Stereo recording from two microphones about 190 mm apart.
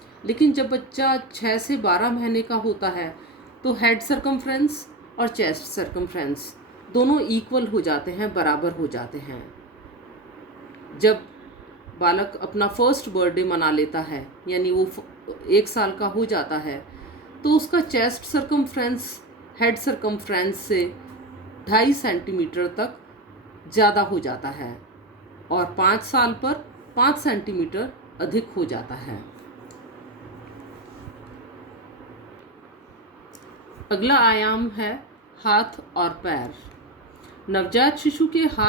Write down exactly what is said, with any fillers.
लेकिन जब बच्चा छः से बारह महीने का होता है तो हेड सर्कमफ्रेंस और चेस्ट सर्कमफ्रेंस दोनों इक्वल हो जाते हैं, बराबर हो जाते हैं। जब बालक अपना फर्स्ट बर्थडे मना लेता है, यानी वो एक साल का हो जाता है, तो उसका चेस्ट सर्कमफ्रेंस हेड सर्कमफ्रेंस से ढाई सेंटीमीटर तक ज़्यादा हो जाता है और पाँच साल पर पाँच सेंटीमीटर अधिक हो जाता है। अगला आयाम है हाथ और पैर। नवजात शिशु के हाथ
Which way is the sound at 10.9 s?
55° left (ahead or behind).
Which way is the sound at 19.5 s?
55° left (ahead or behind).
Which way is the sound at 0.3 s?
60° left (ahead or behind).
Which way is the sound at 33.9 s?
60° left (ahead or behind).